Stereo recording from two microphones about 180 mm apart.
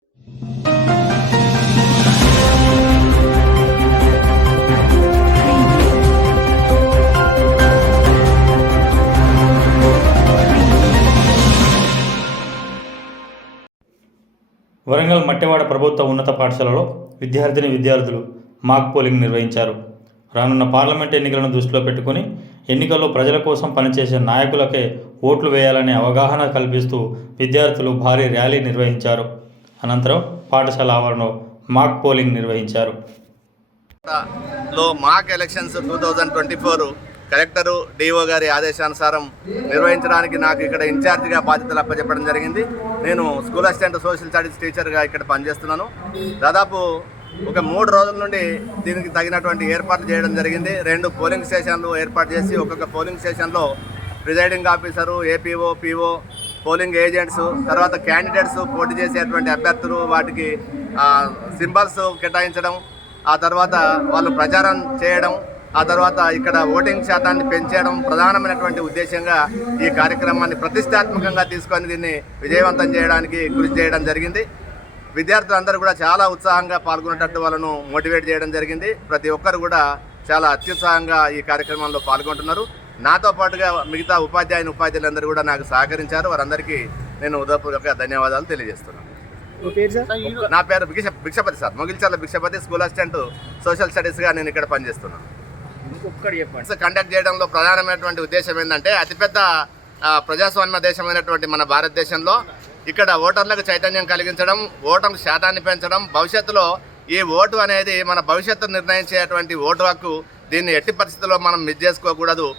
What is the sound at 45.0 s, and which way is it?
Speech, centre (ahead or behind).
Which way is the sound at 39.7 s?
5° left (ahead or behind).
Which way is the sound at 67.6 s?
5° left (ahead or behind).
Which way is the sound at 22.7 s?
25° right (ahead or behind).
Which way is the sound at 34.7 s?
5° left (ahead or behind).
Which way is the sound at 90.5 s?
5° left (ahead or behind).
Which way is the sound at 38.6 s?
10° right (ahead or behind).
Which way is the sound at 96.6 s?
Centre (ahead or behind).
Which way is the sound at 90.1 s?
5° right (ahead or behind).